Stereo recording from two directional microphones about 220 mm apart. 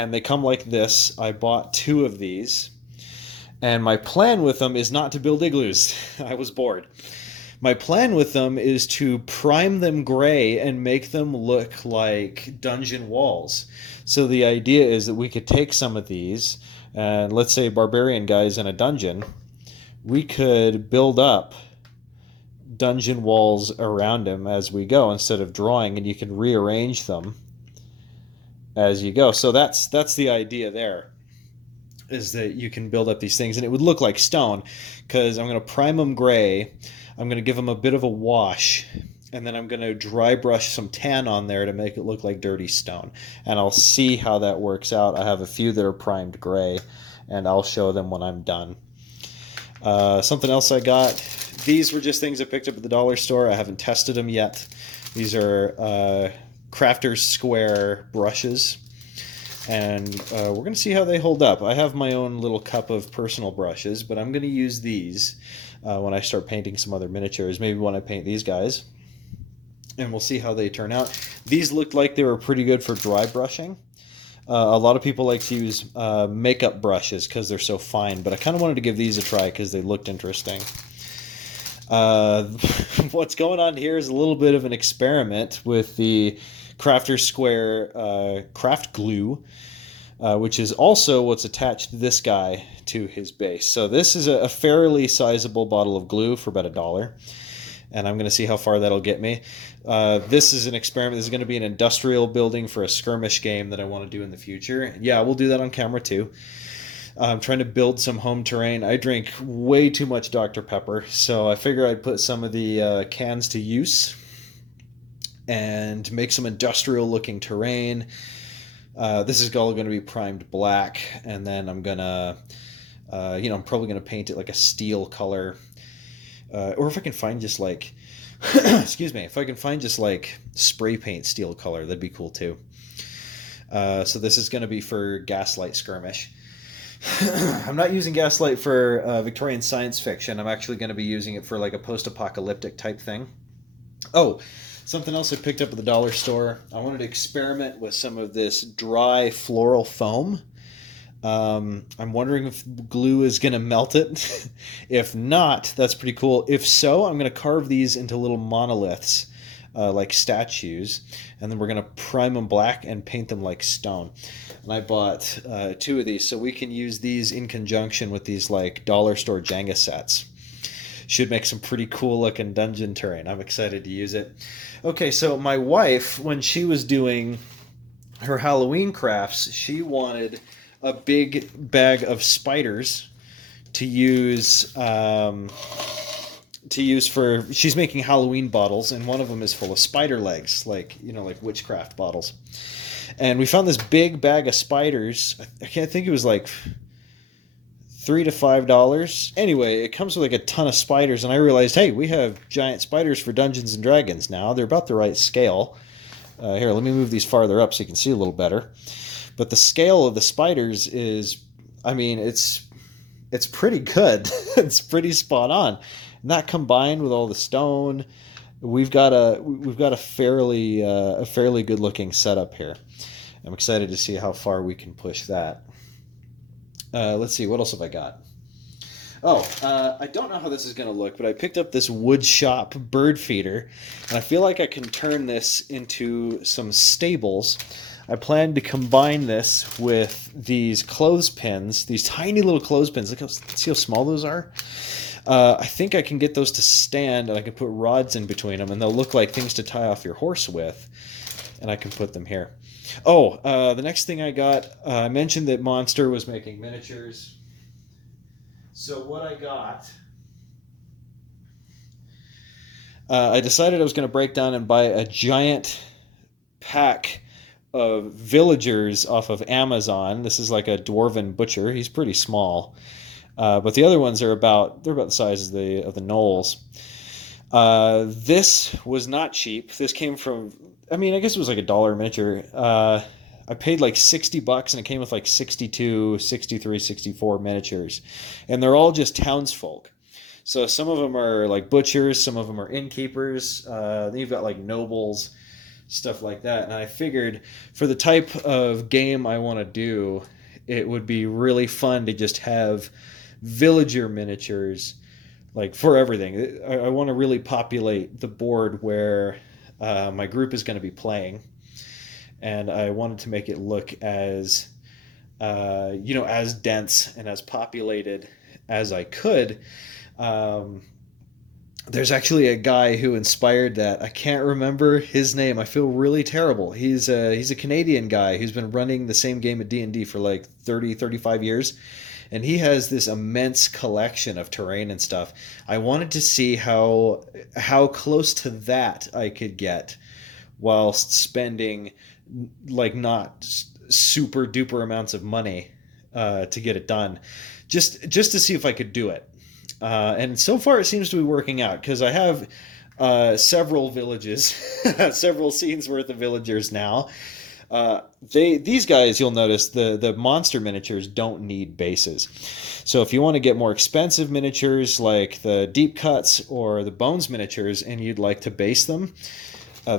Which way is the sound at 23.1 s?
25° left (ahead or behind).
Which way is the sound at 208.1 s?
25° left (ahead or behind).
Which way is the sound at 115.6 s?
30° left (ahead or behind).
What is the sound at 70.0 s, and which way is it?
Speech, 40° left (ahead or behind).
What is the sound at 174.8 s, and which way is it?
Speech, 10° left (ahead or behind).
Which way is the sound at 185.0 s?
30° left (ahead or behind).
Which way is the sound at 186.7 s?
30° left (ahead or behind).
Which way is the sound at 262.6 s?
30° left (ahead or behind).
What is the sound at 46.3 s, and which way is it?
Speech, 15° left (ahead or behind).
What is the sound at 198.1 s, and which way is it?
Speech, 30° left (ahead or behind).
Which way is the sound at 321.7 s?
35° left (ahead or behind).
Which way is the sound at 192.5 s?
25° left (ahead or behind).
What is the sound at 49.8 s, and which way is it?
A man's voice, 30° left (ahead or behind).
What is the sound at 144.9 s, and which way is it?
Speech, 45° left (ahead or behind).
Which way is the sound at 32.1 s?
45° left (ahead or behind).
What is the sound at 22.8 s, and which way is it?
Speech, 20° left (ahead or behind).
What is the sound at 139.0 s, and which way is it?
Speech, 25° right (ahead or behind).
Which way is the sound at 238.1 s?
Centre (ahead or behind).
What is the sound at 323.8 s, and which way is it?
Speech, 35° left (ahead or behind).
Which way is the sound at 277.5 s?
30° left (ahead or behind).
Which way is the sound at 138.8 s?
10° right (ahead or behind).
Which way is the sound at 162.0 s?
30° left (ahead or behind).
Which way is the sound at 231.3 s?
30° left (ahead or behind).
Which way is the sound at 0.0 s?
25° left (ahead or behind).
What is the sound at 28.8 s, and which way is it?
Speech, 20° left (ahead or behind).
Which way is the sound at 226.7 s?
35° left (ahead or behind).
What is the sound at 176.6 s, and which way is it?
Speech, 25° right (ahead or behind).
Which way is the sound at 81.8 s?
30° left (ahead or behind).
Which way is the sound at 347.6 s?
35° left (ahead or behind).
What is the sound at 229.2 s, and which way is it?
Speech, 45° left (ahead or behind).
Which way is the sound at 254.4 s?
35° left (ahead or behind).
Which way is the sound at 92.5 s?
30° left (ahead or behind).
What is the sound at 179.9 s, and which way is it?
Speech, 35° left (ahead or behind).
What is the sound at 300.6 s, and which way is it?
Speech, 35° left (ahead or behind).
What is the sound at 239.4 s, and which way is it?
Speech, 10° left (ahead or behind).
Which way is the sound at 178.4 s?
Centre (ahead or behind).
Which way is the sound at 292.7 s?
10° left (ahead or behind).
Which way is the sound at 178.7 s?
10° left (ahead or behind).